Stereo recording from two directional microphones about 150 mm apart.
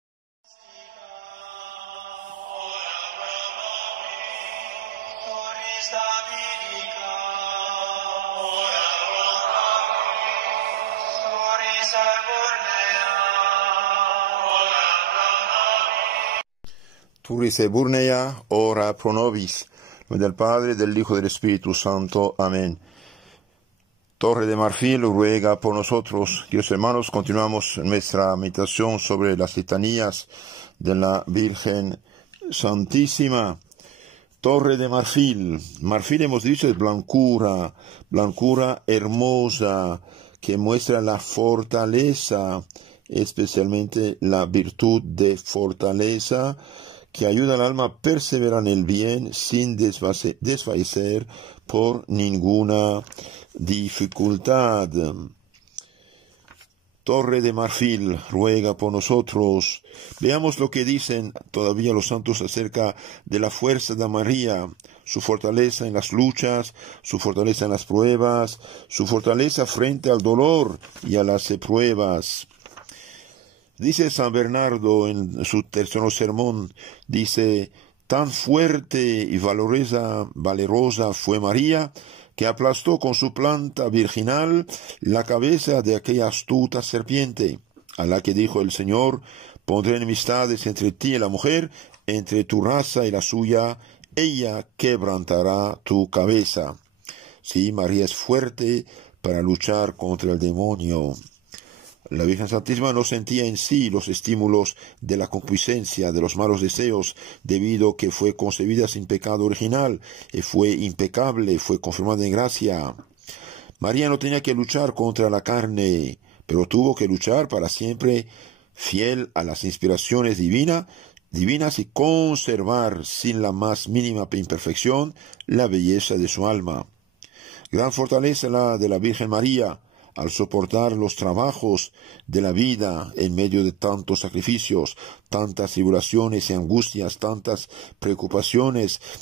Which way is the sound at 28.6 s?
Centre (ahead or behind).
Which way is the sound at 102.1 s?
60° right (ahead or behind).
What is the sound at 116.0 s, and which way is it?
Speech, 45° right (ahead or behind).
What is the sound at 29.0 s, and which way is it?
Speech, 20° right (ahead or behind).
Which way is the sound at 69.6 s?
35° right (ahead or behind).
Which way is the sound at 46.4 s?
35° right (ahead or behind).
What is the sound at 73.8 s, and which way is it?
Speech, 55° right (ahead or behind).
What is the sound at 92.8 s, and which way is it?
Speech, 45° right (ahead or behind).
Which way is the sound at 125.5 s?
55° right (ahead or behind).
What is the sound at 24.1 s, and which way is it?
Speech, centre (ahead or behind).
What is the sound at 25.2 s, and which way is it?
Speech, 15° right (ahead or behind).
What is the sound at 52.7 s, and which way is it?
Speech, 40° right (ahead or behind).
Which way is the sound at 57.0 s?
45° right (ahead or behind).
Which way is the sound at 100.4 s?
60° right (ahead or behind).